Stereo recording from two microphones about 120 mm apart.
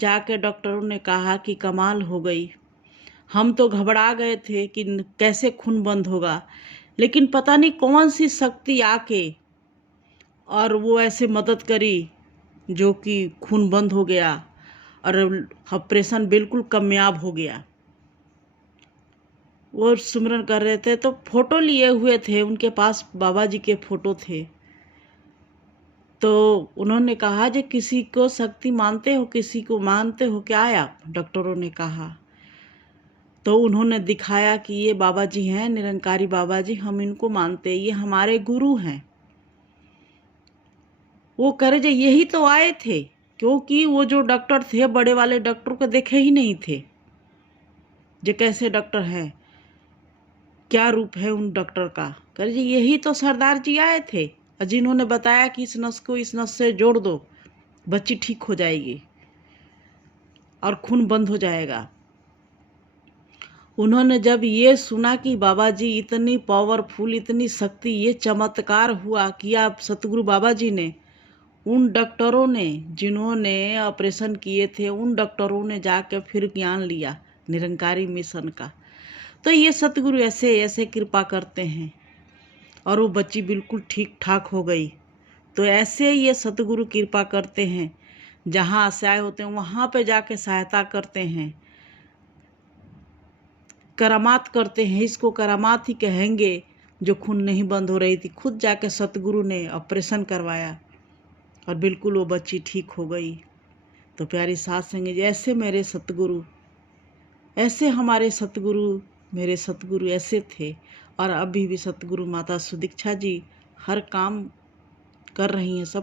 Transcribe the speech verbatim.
जाकर डॉक्टरों ने कहा कि कमाल हो गई। हम तो घबरा गए थे कि कैसे खून बंद होगा, लेकिन पता नहीं कौन सी शक्ति आके और वो ऐसे मदद करी जो कि खून बंद हो गया और ऑपरेशन बिल्कुल कामयाब हो गया। वो सुमिरन कर रहे थे तो फोटो लिए हुए थे, उनके पास बाबा जी के फोटो थे। तो उन्होंने कहा जे किसी को शक्ति मानते हो, किसी को मानते हो क्या आप? डॉक्टरों ने कहा। तो उन्होंने दिखाया कि ये बाबा जी हैं, निरंकारी बाबा जी, हम इनको मानते, ये हमारे गुरु हैं। वो करे जे यही तो आए थे, क्योंकि वो जो डॉक्टर थे बड़े वाले डॉक्टर को देखे ही नहीं थे जे कैसे डॉक्टर हैं, क्या रूप है उन डॉक्टर का। करे जी यही तो सरदार जी आए थे, जिन्होंने बताया कि इस नस को इस नस से जोड़ दो, बच्ची ठीक हो जाएगी और खून बंद हो जाएगा। उन्होंने जब ये सुना कि बाबा जी इतनी पावरफुल, इतनी शक्ति, ये चमत्कार हुआ किया सतगुरु बाबा जी ने, उन डॉक्टरों ने जिन्होंने ऑपरेशन किए थे, उन डॉक्टरों ने जाकर फिर ज्ञान लिया निरंकारी मिशन का। तो ये सतगुरु ऐसे ऐसे कृपा करते हैं और वो बच्ची बिल्कुल ठीक ठाक हो गई। तो ऐसे ये सतगुरु कृपा करते हैं, जहाँ असहाय होते हैं वहाँ पे जाके सहायता करते हैं, करामात करते हैं। इसको करामात ही कहेंगे। जो खून नहीं बंद हो रही थी, खुद जाके सतगुरु ने ऑपरेशन करवाया और बिल्कुल वो बच्ची ठीक हो गई। तो प्यारी साथ संगी जी, ऐसे मेरे सतगुरु, ऐसे हमारे सतगुरु, मेरे सतगुरु ऐसे थे। और अभी भी सतगुरु माता सुदीक्षा जी हर काम कर रही हैं, सब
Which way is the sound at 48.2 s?
40° right (ahead or behind).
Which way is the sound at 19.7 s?
40° right (ahead or behind).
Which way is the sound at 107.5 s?
40° right (ahead or behind).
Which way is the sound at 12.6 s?
55° right (ahead or behind).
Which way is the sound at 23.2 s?
40° right (ahead or behind).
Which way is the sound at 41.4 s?
40° right (ahead or behind).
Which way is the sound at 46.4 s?
40° right (ahead or behind).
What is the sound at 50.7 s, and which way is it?
Speech, 45° right (ahead or behind).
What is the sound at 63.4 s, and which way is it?
Speech, 35° right (ahead or behind).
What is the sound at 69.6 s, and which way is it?
Speech, 40° right (ahead or behind).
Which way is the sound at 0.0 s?
45° right (ahead or behind).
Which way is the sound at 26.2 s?
40° right (ahead or behind).